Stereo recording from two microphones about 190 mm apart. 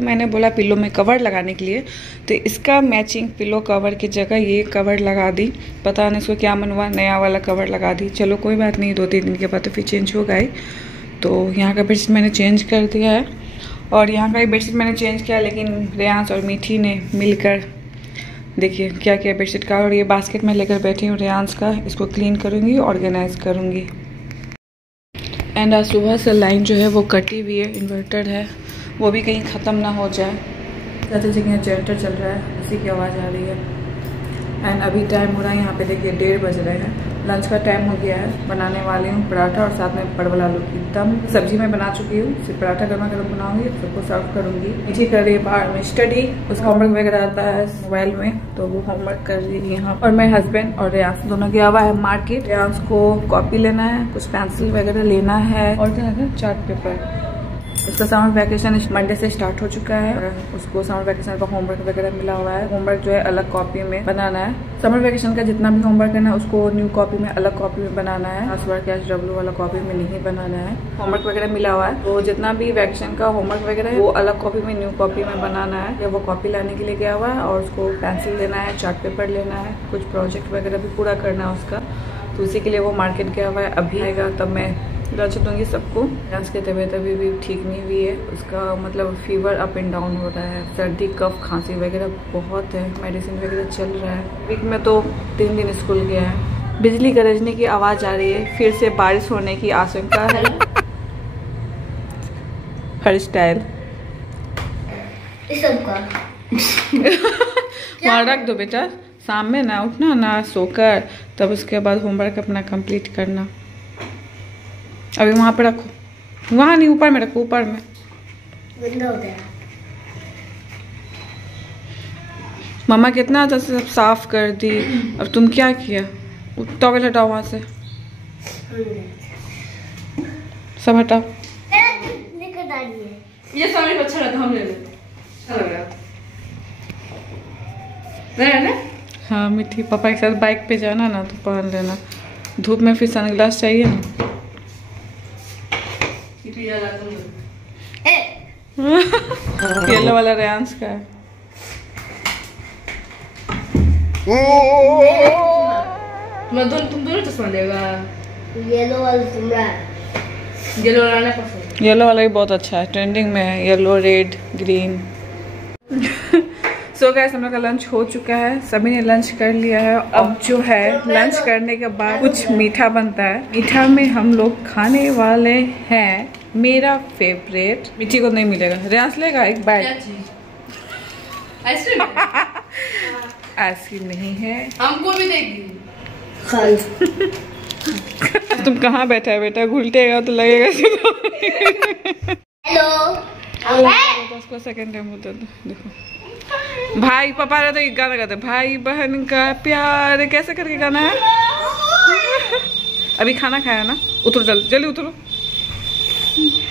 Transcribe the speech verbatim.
मैंने बोला पिलो में कवर लगाने के लिए, तो इसका मैचिंग पिलो कवर की जगह ये कवर लगा दी। पता नहीं इसको क्या मनवा, नया वाला कवर लगा दी। चलो कोई बात नहीं, दो तीन दिन के बाद तो फिर चेंज होगा ही। तो यहाँ का बेडशीट मैंने चेंज कर दिया है और यहाँ का ही बेडशीट मैंने चेंज किया, लेकिन रेयांश और मीठी ने मिलकर देखिए क्या किया बेडशीट का। और ये बास्केट में लेकर बैठी हूँ रेयांश का, इसको क्लीन करूँगी, ऑर्गेनाइज करूँगी। एंड आज सुबह से लाइन जो है वो कटी हुई है, इन्वर्टर है, वो भी कहीं ख़त्म ना हो जाए। जैसे जगह जनरेटर चल रहा है, उसी की आवाज़ आ रही है। एंड अभी टाइम हो रहा है यहाँ पे देखिए डेढ़ बज रहे हैं, लंच का टाइम हो गया है। बनाने वाली हूँ पराठा और साथ में परवल आलू की दम सब्जी मैं बना चुकी हूँ। सिर्फ पराठा गर्मा गर्म बनाऊँगी, सबको सर्व करूँगी। मीठी कर रही है बाहर में स्टडी, उसका होमवर्क वगैरह आता है मोबाइल में, तो वो होमवर्क कर रही है यहाँ। और मेरे हस्बैंड और रेयांश दोनों गया हुआ है मार्केट। रेयांश को कॉपी लेना है, कुछ पेंसिल वगैरह लेना है और क्या है चार्ट पेपर। उसका समर वैकेशन मंडे से स्टार्ट हो चुका है, उसको समर वैकेशन का होमवर्क वगैरह मिला हुआ है। होमवर्क जो है अलग कॉपी में बनाना है। समर वैकेशन का जितना भी होमवर्क है ना, उसको न्यू कॉपी में अलग कॉपी में बनाना है। खास वर्क एच डब्ल्यू वाला कॉपी में नहीं बनाना है। होमवर्क वगैरह मिला हुआ है, तो जितना भी वैकेशन का होमवर्क वगैरह है वो अलग कॉपी में न्यू कॉपी में बनाना है। वो कॉपी लाने के लिए गया हुआ है और उसको पेंसिल लेना है, चार्ट पेपर लेना है, कुछ प्रोजेक्ट वगैरह भी पूरा करना है उसका, तो उसी के लिए वो मार्केट गया हुआ है। अभी आएगा तब मैं लंच दूंगी सबको। उसकी तबीयत अभी भी ठीक नहीं हुई है, उसका मतलब फीवर अप एंड डाउन हो रहा है, सर्दी कफ खांसी वगैरह बहुत है, मेडिसिन वगैरह चल रहा है। वीक में तो तीन दिन स्कूल गया है। बिजली गरजने की आवाज़ आ रही है, फिर से बारिश होने की आशंका है। हर स्टाइल वहाँ रख दो बेटा, शाम में ना उठना ना सोकर, तब उसके बाद होमवर्क अपना कंप्लीट करना। अभी वहाँ पे रखो, वहाँ नहीं ऊपर में रखो, ऊपर में। मम्मा कितना अच्छा से सब साफ कर दी, अब तुम क्या किया? टॉवल हटाओ वहाँ से, सब हटाओ। ये सब अच्छा रहता, हम ले लेते, अच्छा लग रहा है ना? हाँ मीठी, पापा के साथ बाइक पे जाना ना तो पहन लेना, धूप में फिर सनग्लास चाहिए ना। येलो वाला रेयांश का है। तुम दोनों चश्मा लेगा? येलो वाला तुम्हारा, येलो वाला नहीं पसंद? येलो वाला भी बहुत अच्छा है, ट्रेंडिंग में है, yellow red green. So guys हम लोग का लंच हो चुका है, सभी ने लंच कर लिया है। अब जो है लंच करने के बाद कुछ मीठा बनता है। मीठा में हम लोग खाने वाले हैं मेरा फेवरेट, मीठी को नहीं मिलेगा, रेयांश लेगा एक बाइट। आइसक्रीम आइसक्रीम नहीं है, हमको भी देगी। तुम कहाँ बैठा है बेटा, घुलटेगा तो लगेगा। हेलो उसको सेकंड टाइम बोलता देखो, भाई पापा रहते तो गाना गाते, भाई बहन का प्यार कैसे करके गाना है। अभी खाना खाया ना, उतरो जल्दी जल्दी उतरो।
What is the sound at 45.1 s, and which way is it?
A woman's voice, 10° left (ahead or behind).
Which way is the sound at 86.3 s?
5° left (ahead or behind).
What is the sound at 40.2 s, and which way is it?
A woman's voice, 10° left (ahead or behind).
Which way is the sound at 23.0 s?
5° left (ahead or behind).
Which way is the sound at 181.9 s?
15° left (ahead or behind).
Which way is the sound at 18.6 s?
5° left (ahead or behind).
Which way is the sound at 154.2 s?
Centre (ahead or behind).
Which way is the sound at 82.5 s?
5° left (ahead or behind).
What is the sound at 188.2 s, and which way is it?
A woman's voice, 10° left (ahead or behind).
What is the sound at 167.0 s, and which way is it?
A woman's voice, centre (ahead or behind).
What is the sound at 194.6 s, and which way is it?
A woman's voice, 5° left (ahead or behind).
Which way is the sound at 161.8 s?
10° left (ahead or behind).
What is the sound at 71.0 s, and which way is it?
A woman's voice, 5° left (ahead or behind).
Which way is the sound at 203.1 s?
5° left (ahead or behind).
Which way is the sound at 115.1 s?
10° left (ahead or behind).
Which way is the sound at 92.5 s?
5° left (ahead or behind).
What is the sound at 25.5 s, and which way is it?
A woman's voice, 10° left (ahead or behind).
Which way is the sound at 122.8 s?
10° left (ahead or behind).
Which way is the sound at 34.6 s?
20° left (ahead or behind).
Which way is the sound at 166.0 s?
Centre (ahead or behind).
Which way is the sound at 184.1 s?
15° left (ahead or behind).